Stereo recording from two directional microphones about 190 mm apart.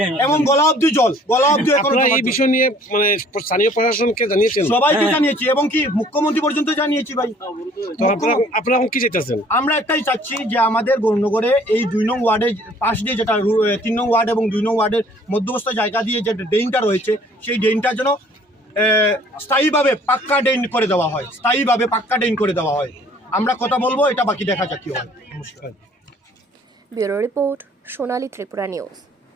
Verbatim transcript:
এবং গলা অবধি জল, গলা অবধি। আপনারা এই বিষয় নিয়ে মানে স্থানীয় প্রশাসনকে জানিয়েছেন? সবাইকে জানিয়েছি এবং কি মুখ্যমন্ত্রী পর্যন্ত জানিয়েছি ভাই। তো আপনারা আপনারা কি চাইতেছেন? আমরা একটাই চাচ্ছি যে আমাদের গৌরনগরে এই দুই নং ওয়ার্ডের পাশ দিয়ে যেটা তিন নং ওয়ার্ড এবং দুই নং ওয়ার্ডের মধ্যবস্থ জায়গা দিয়ে যে ড্রেনটা রয়েছে সেই ড্রেনটা যেন স্থায়ীভাবে পাক্কা ড্রেন করে দেওয়া হয়, স্থায়ীভাবে পাক্কা ড্রেন করে দেওয়া হয়। আমরা কথা বলবো, এটা বাকি দেখা যাক কি হয়। নমস্কার। ব্যুরো রিপোর্ট, সোনালী ত্রিপুরা নিউজ।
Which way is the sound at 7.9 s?
40° left (ahead or behind).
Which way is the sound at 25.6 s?
55° left (ahead or behind).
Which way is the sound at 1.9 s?
45° left (ahead or behind).